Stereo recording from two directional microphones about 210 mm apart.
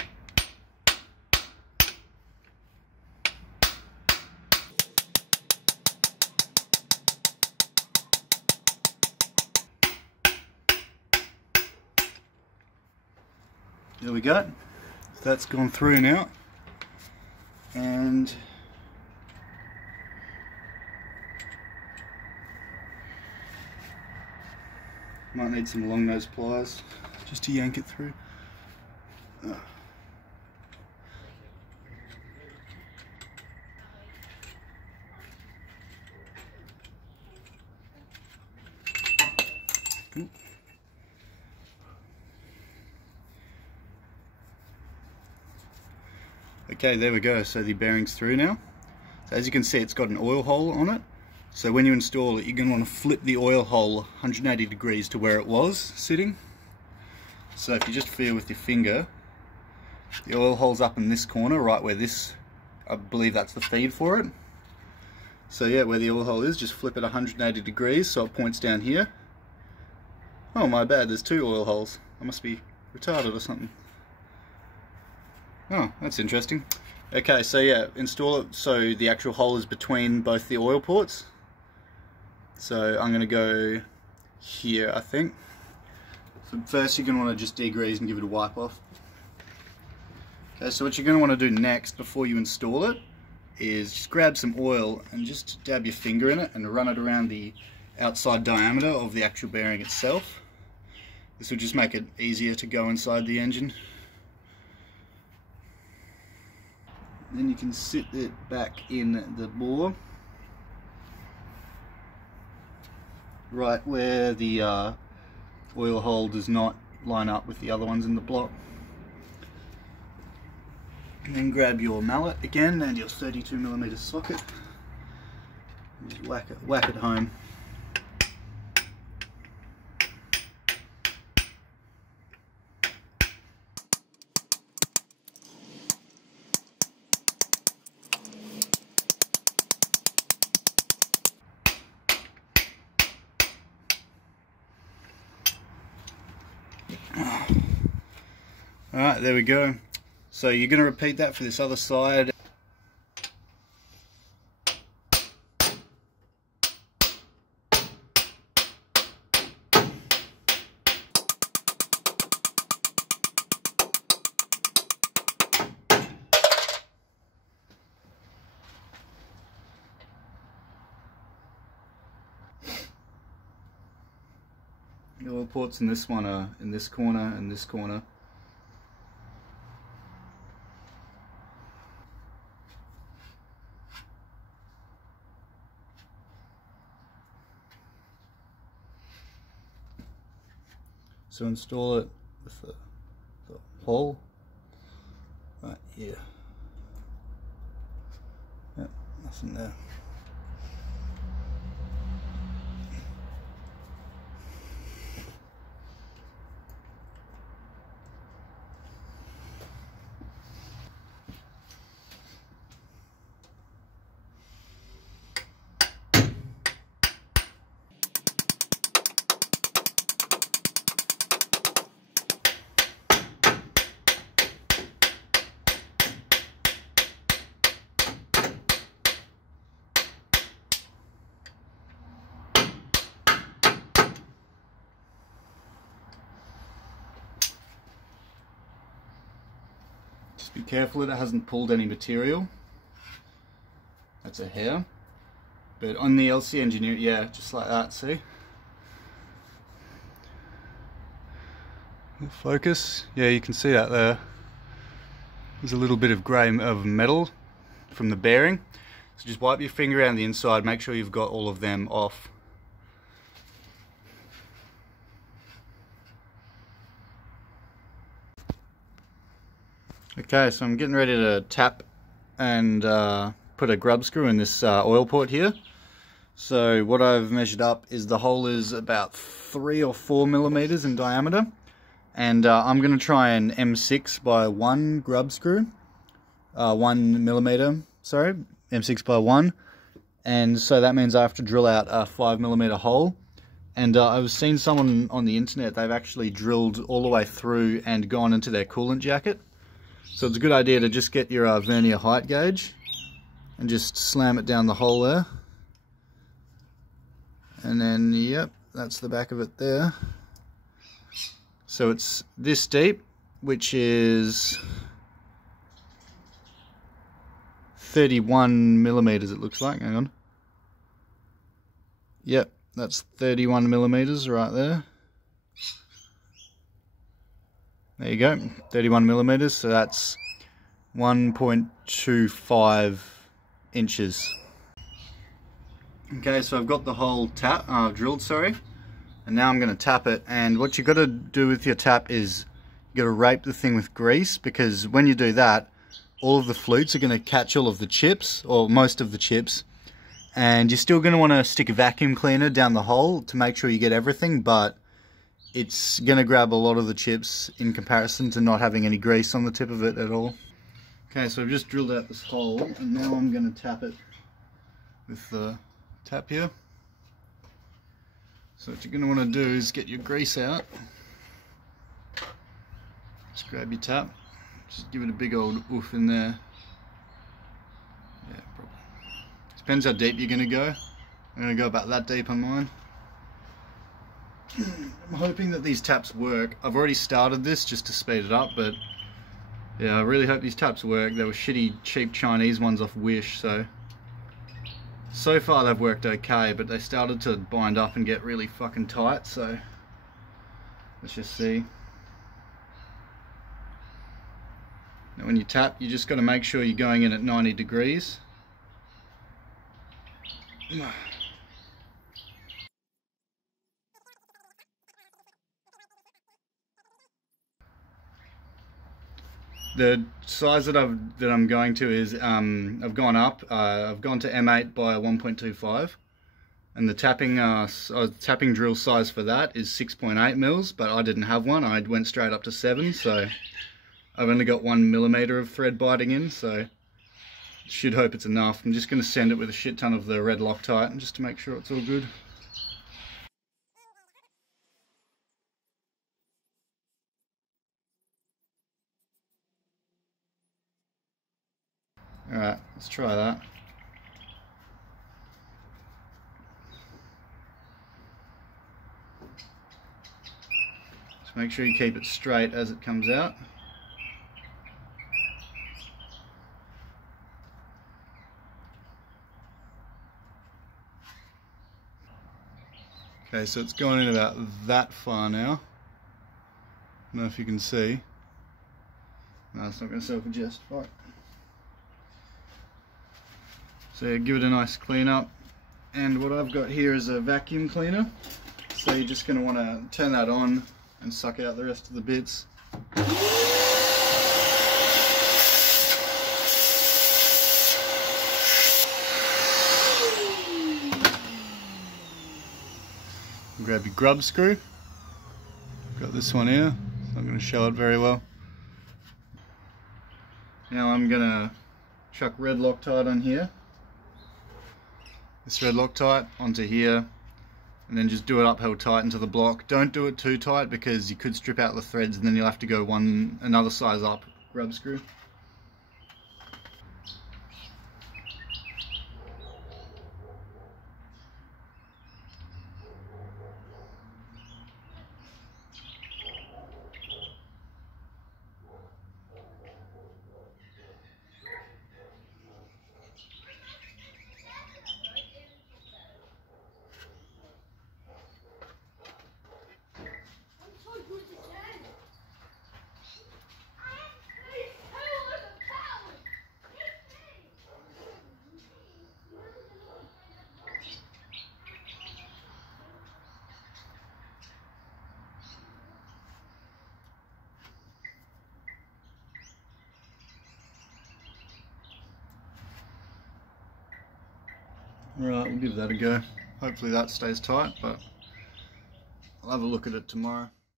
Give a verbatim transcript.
There we go. So that's gone through now, and might need some long nose pliers just to yank it through. Oh. Ooh. Okay, there we go. So the bearing's through now. So as you can see, it's got an oil hole on it. So when you install it, you're going to want to flip the oil hole one hundred eighty degrees to where it was sitting. So if you just feel with your finger, the oil hole's up in this corner, right where this, I believe that's the feed for it. So yeah, where the oil hole is, just flip it one hundred eighty degrees so it points down here. Oh my bad, there's two oil holes. I must be retarded or something. Oh, that's interesting. Okay, so yeah, install it so the actual hole is between both the oil ports. So I'm going to go here, I think. So first you're going to want to just degrease and give it a wipe off. Okay, so what you're going to want to do next before you install it is just grab some oil and just dab your finger in it and run it around the outside diameter of the actual bearing itself. This will just make it easier to go inside the engine. Then you can sit it back in the bore, right where the uh, oil hole does not line up with the other ones in the block. And then grab your mallet again and your thirty-two millimeter socket, and just whack it, whack it home. Alright, there we go. So you're going to repeat that for this other side. The oil ports in this one are in this corner and this corner. So install it with the, the hole right here. Yep, nothing there. Be careful that it hasn't pulled any material. That's a hair. But on the L C Engineer, yeah, just like that, see? Focus, yeah, you can see that there. There's a little bit of grey of metal from the bearing. So just wipe your finger around the inside, make sure you've got all of them off. Okay, so I'm getting ready to tap and uh, put a grub screw in this uh, oil port here. So what I've measured up is the hole is about three or four millimeters in diameter, and uh, I'm going to try an M six by one grub screw, uh, one millimeter, sorry, M six by one, and so that means I have to drill out a five millimeter hole. And uh, I've seen someone on the internet, they've actually drilled all the way through and gone into their coolant jacket. So it's a good idea to just get your uh, vernier height gauge and just slam it down the hole there. And then, yep, that's the back of it there. So it's this deep, which is thirty-one millimeters, it looks like. Hang on. Yep, that's thirty-one millimeters right there. There you go, thirty-one millimeters, so that's one point two five inches. Okay, so I've got the hole tap, uh, drilled, sorry, and now I'm going to tap it. And what you've got to do with your tap is you've got to rape the thing with grease, because when you do that, all of the flutes are going to catch all of the chips, or most of the chips, and you're still going to want to stick a vacuum cleaner down the hole to make sure you get everything, but it's going to grab a lot of the chips in comparison to not having any grease on the tip of it at all. Okay, so I've just drilled out this hole, and now I'm going to tap it with the tap here. So what you're going to want to do is get your grease out. Just grab your tap, just give it a big old oof in there. Yeah, probably. Depends how deep you're going to go. I'm going to go about that deep on mine. I'm hoping that these taps work. I've already started this just to speed it up, but yeah, I really hope these taps work. They were shitty, cheap Chinese ones off Wish, so so far they've worked okay, but they started to bind up and get really fucking tight, so let's just see. Now when you tap, you just got to make sure you're going in at ninety degrees. The size that I've that I'm going to is um, I've gone up. Uh, I've gone to M eight by one point two five, and the tapping uh, uh, tapping drill size for that is six point eight mils. But I didn't have one. I went straight up to seven, so I've only got one millimeter of thread biting in. So should hope it's enough. I'm just going to send it with a shit ton of the red Loctite, just to make sure it's all good. Alright, let's try that. Just make sure you keep it straight as it comes out. Okay, so it's gone in about that far now. I don't know if you can see. No, it's not going to self-adjust. Right. So give it a nice clean up, and what I've got here is a vacuum cleaner, so you're just going to want to turn that on and suck out the rest of the bits. Grab your grub screw. Got this one here, so I'm going to show it very well. Now I'm going to chuck red Loctite on here. This red Loctite onto here, and then just do it up held tight into the block. Don't do it too tight, because you could strip out the threads and then you'll have to go one another size up grub screw. Right, we'll give that a go. Hopefully that stays tight, but I'll have a look at it tomorrow.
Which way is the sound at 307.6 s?
20° left (ahead or behind).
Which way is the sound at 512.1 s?
55° right (ahead or behind).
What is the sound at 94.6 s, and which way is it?
Speech, 50° left (ahead or behind).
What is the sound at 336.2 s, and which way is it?
Speech, 10° left (ahead or behind).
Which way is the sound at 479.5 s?
50° right (ahead or behind).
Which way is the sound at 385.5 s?
50° right (ahead or behind).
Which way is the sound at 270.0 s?
10° left (ahead or behind).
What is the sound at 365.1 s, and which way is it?
Speech, 45° right (ahead or behind).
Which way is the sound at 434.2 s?
50° right (ahead or behind).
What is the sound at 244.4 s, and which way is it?
Speech, 20° right (ahead or behind).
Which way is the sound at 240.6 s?
20° right (ahead or behind).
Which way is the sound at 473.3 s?
50° right (ahead or behind).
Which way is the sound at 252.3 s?
Centre (ahead or behind).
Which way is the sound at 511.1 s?
55° right (ahead or behind).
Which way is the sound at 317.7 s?
Centre (ahead or behind).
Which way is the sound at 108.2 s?
20° left (ahead or behind).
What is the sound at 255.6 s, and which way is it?
Speech, 5° right (ahead or behind).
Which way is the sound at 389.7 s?
50° right (ahead or behind).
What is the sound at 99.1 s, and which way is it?
Speech, 30° left (ahead or behind).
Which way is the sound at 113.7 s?
10° left (ahead or behind).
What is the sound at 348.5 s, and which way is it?
Speech, 25° left (ahead or behind).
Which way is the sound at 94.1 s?
25° left (ahead or behind).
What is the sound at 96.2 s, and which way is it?
Speech, 25° left (ahead or behind).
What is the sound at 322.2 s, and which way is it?
Speech, centre (ahead or behind).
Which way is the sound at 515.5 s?
45° right (ahead or behind).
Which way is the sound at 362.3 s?
65° right (ahead or behind).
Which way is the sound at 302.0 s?
15° left (ahead or behind).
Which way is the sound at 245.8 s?
25° right (ahead or behind).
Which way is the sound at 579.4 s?
30° right (ahead or behind).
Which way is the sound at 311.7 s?
5° left (ahead or behind).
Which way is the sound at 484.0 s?
45° right (ahead or behind).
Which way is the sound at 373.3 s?
45° right (ahead or behind).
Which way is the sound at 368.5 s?
50° right (ahead or behind).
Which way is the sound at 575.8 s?
50° right (ahead or behind).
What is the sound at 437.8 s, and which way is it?
Speech, 50° right (ahead or behind).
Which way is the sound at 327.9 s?
Centre (ahead or behind).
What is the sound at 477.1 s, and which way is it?
Speech, 40° right (ahead or behind).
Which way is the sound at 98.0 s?
35° left (ahead or behind).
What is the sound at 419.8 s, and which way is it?
Speech, 60° right (ahead or behind).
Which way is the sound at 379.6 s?
45° right (ahead or behind).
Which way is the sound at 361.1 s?
50° right (ahead or behind).